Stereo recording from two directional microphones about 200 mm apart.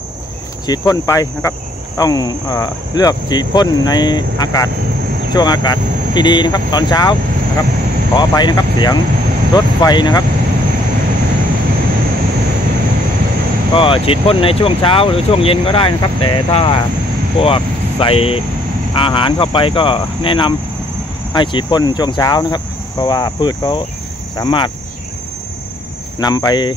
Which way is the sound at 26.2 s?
20° left (ahead or behind).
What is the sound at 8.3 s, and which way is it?
Speech, 20° left (ahead or behind).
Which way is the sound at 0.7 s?
15° left (ahead or behind).